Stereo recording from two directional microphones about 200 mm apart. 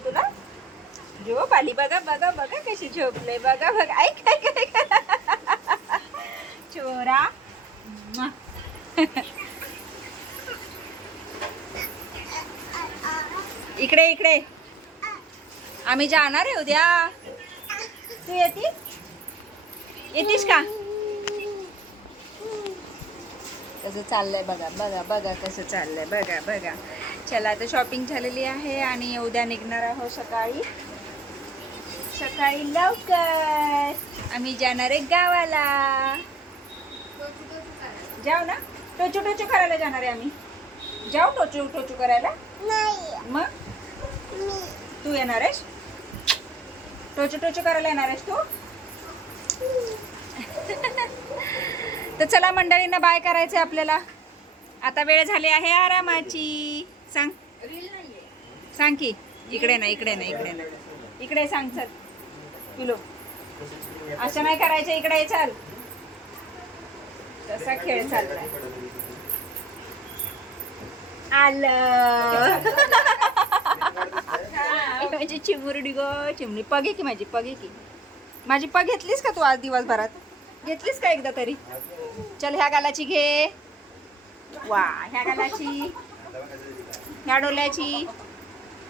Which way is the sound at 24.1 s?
15° left (ahead or behind).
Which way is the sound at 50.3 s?
5° left (ahead or behind).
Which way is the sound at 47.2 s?
5° left (ahead or behind).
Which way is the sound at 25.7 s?
15° left (ahead or behind).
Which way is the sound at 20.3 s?
Centre (ahead or behind).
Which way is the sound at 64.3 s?
Centre (ahead or behind).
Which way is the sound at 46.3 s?
5° left (ahead or behind).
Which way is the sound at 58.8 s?
20° left (ahead or behind).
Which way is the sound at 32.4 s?
5° left (ahead or behind).